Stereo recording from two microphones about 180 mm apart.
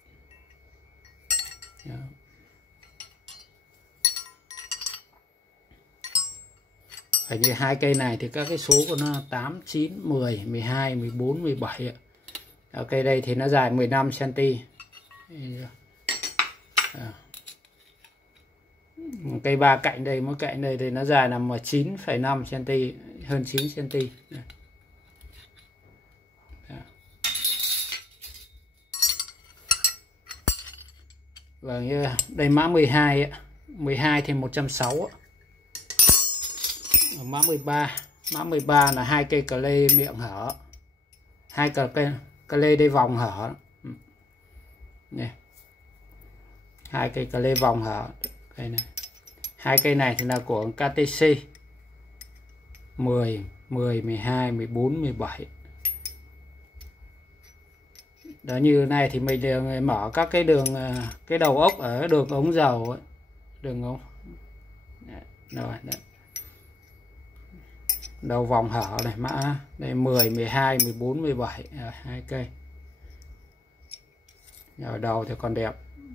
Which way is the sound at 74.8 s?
10° left (ahead or behind).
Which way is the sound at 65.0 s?
5° left (ahead or behind).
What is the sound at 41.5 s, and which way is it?
Speech, 15° left (ahead or behind).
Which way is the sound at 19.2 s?
10° left (ahead or behind).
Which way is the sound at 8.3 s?
10° right (ahead or behind).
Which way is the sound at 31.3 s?
15° left (ahead or behind).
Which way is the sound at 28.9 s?
20° left (ahead or behind).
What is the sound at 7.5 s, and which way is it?
Speech, 15° left (ahead or behind).